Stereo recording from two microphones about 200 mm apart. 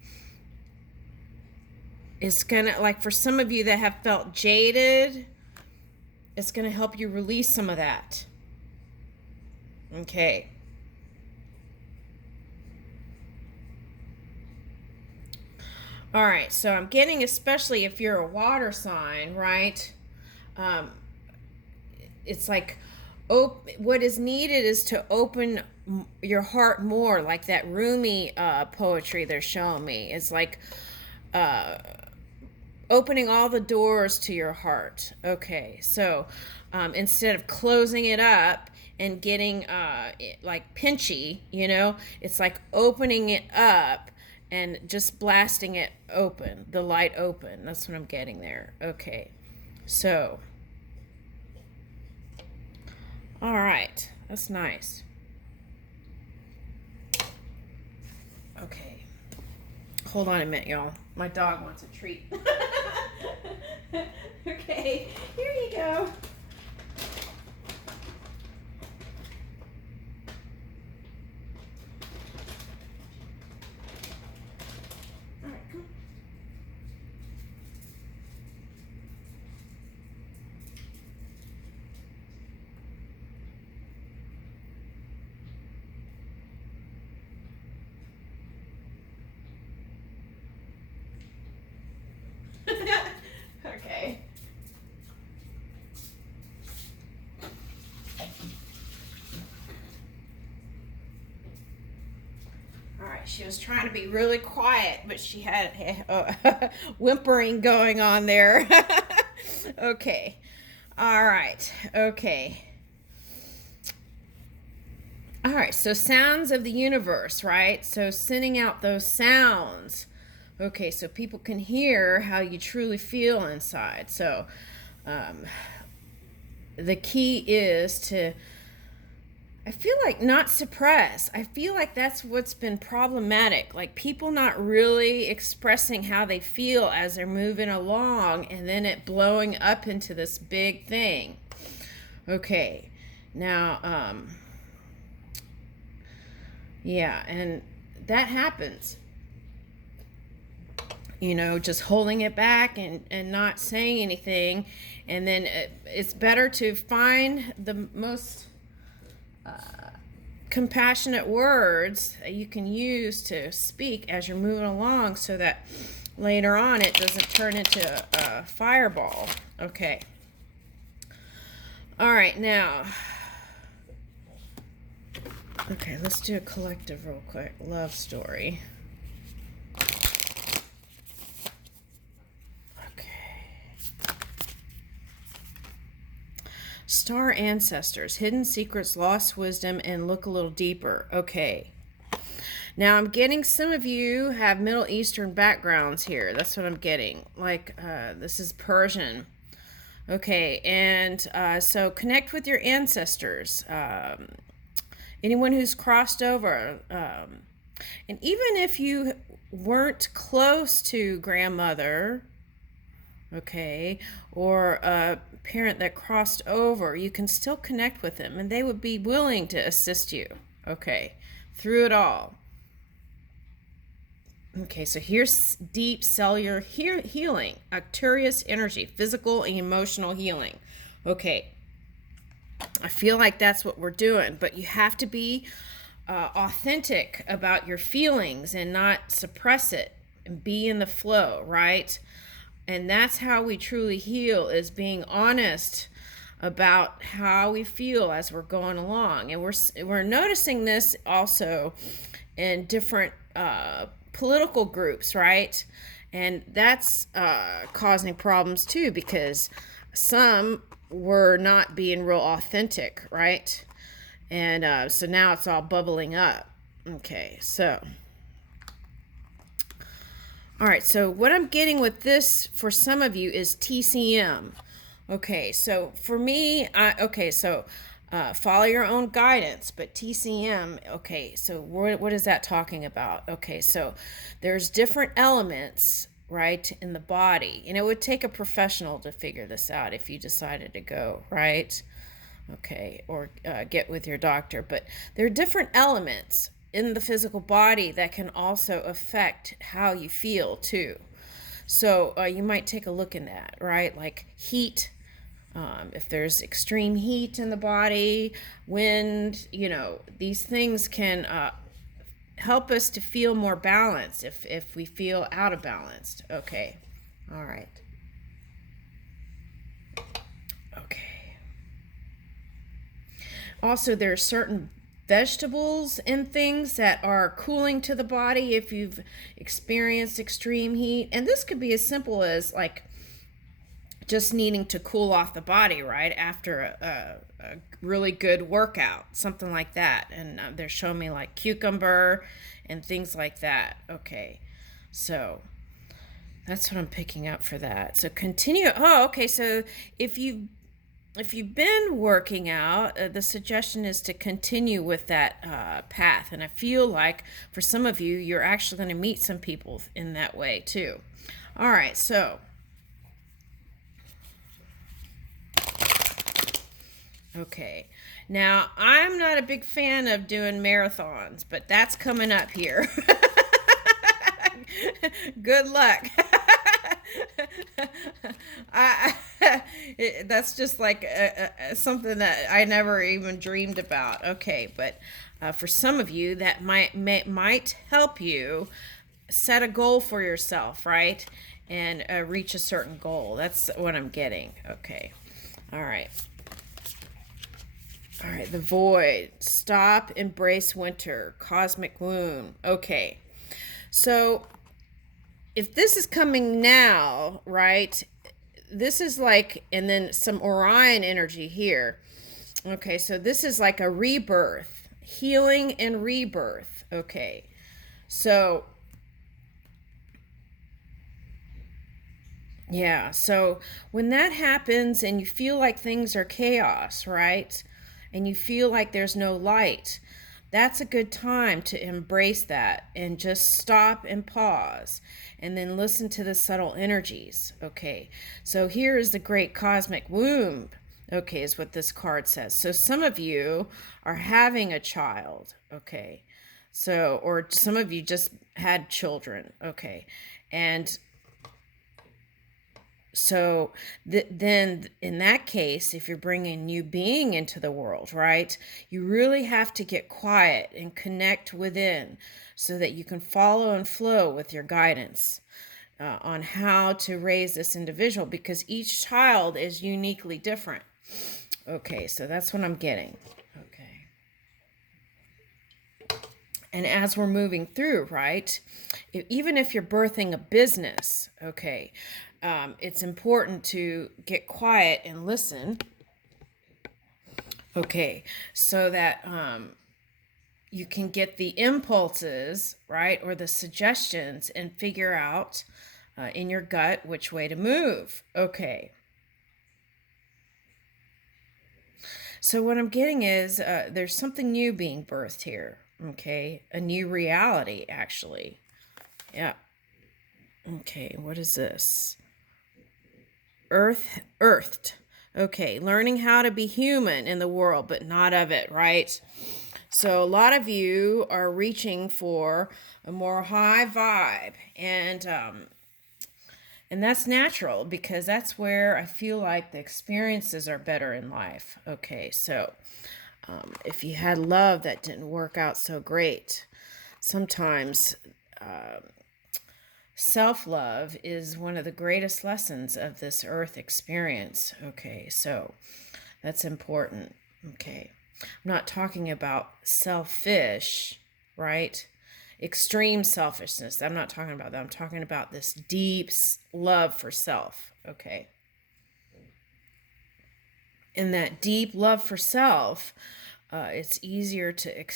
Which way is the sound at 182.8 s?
50° right (ahead or behind).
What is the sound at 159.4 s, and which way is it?
Burping, 50° right (ahead or behind).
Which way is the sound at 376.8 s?
50° right (ahead or behind).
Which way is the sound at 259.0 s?
50° right (ahead or behind).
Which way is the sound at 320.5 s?
55° right (ahead or behind).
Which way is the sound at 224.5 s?
55° right (ahead or behind).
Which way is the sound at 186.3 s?
45° right (ahead or behind).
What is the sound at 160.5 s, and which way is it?
Speech, 55° right (ahead or behind).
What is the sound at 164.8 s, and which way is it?
Speech, 55° right (ahead or behind).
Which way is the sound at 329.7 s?
50° right (ahead or behind).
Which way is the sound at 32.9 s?
50° right (ahead or behind).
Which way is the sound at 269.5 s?
50° right (ahead or behind).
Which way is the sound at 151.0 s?
55° right (ahead or behind).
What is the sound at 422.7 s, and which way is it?
Speech, 50° right (ahead or behind).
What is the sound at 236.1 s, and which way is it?
Speech, 55° right (ahead or behind).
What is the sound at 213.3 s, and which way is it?
Speech, 50° right (ahead or behind).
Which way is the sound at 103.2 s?
50° right (ahead or behind).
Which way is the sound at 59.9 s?
50° right (ahead or behind).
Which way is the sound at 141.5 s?
55° right (ahead or behind).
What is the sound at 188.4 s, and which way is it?
Speech, 50° right (ahead or behind).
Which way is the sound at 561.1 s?
55° right (ahead or behind).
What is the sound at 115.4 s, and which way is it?
Speech, 55° right (ahead or behind).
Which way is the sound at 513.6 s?
50° right (ahead or behind).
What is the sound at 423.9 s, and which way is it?
Speech, 50° right (ahead or behind).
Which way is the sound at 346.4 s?
55° right (ahead or behind).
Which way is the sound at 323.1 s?
55° right (ahead or behind).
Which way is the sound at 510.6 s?
40° right (ahead or behind).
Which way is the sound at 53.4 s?
40° right (ahead or behind).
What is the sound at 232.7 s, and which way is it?
Speech, 50° right (ahead or behind).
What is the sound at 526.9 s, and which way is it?
Speech, 55° right (ahead or behind).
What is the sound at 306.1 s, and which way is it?
Speech, 50° right (ahead or behind).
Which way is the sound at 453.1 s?
50° right (ahead or behind).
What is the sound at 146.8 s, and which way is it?
Speech, 55° right (ahead or behind).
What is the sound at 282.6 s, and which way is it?
Speech, 50° right (ahead or behind).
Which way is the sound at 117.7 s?
50° right (ahead or behind).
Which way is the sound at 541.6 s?
55° right (ahead or behind).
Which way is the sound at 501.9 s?
50° right (ahead or behind).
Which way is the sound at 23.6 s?
55° right (ahead or behind).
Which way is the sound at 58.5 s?
55° right (ahead or behind).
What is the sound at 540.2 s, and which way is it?
Speech, 55° right (ahead or behind).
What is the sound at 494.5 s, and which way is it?
Speech, 55° right (ahead or behind).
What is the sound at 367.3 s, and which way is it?
Speech, 50° right (ahead or behind).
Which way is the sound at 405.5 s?
50° right (ahead or behind).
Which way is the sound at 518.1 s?
45° right (ahead or behind).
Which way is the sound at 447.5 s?
50° right (ahead or behind).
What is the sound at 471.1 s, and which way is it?
Speech, 50° right (ahead or behind).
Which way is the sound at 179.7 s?
40° right (ahead or behind).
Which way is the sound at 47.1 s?
50° right (ahead or behind).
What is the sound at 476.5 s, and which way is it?
Speech, 55° right (ahead or behind).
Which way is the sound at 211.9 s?
50° right (ahead or behind).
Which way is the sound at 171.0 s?
55° right (ahead or behind).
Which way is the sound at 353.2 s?
50° right (ahead or behind).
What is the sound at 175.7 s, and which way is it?
Speech, 55° right (ahead or behind).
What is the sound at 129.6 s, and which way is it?
A woman's voice, 55° right (ahead or behind).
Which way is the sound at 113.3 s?
50° right (ahead or behind).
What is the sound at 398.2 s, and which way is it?
Speech, 50° right (ahead or behind).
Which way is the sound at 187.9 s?
50° right (ahead or behind).